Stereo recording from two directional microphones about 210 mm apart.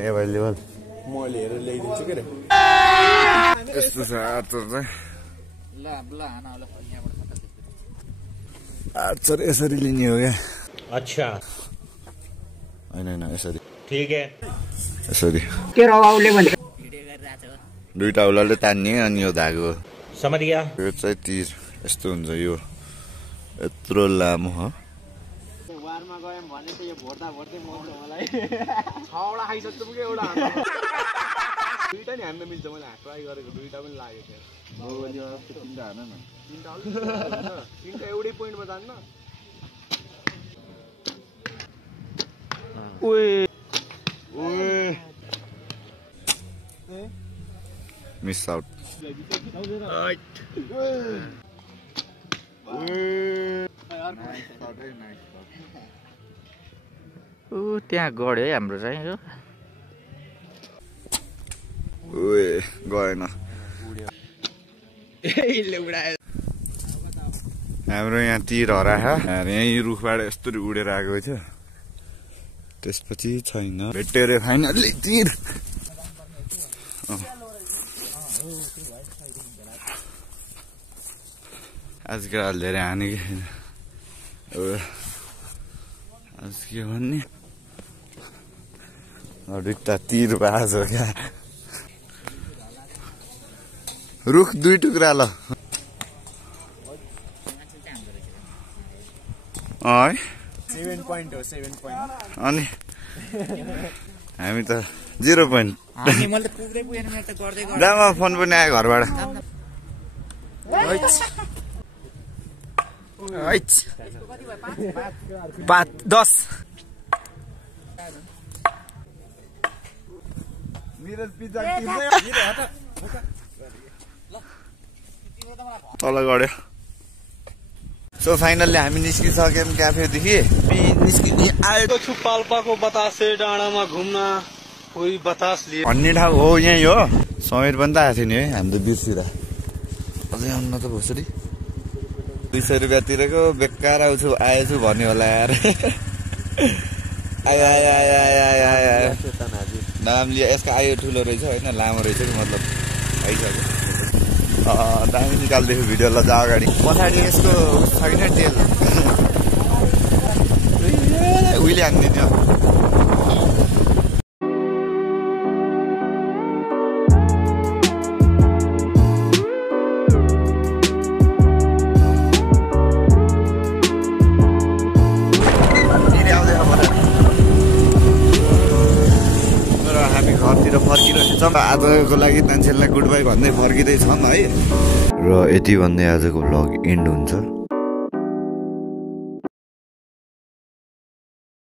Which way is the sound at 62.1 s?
20° left (ahead or behind).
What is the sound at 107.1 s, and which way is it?
A man's voice, 35° right (ahead or behind).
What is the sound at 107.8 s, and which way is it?
A man's voice, 10° left (ahead or behind).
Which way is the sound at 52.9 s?
35° left (ahead or behind).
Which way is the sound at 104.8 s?
20° left (ahead or behind).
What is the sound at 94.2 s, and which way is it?
A man's voice, 15° left (ahead or behind).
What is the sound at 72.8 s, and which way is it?
Speech, 40° left (ahead or behind).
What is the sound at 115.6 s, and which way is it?
A man's voice, 5° left (ahead or behind).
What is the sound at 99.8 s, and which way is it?
A man's voice, centre (ahead or behind).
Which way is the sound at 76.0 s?
5° left (ahead or behind).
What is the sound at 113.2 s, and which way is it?
A man's voice, 5° left (ahead or behind).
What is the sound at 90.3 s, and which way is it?
Speech, 10° left (ahead or behind).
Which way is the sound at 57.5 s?
10° left (ahead or behind).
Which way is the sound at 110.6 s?
40° left (ahead or behind).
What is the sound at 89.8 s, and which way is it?
Speech, 10° right (ahead or behind).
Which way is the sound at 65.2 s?
50° left (ahead or behind).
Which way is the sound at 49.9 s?
70° left (ahead or behind).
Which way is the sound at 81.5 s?
5° left (ahead or behind).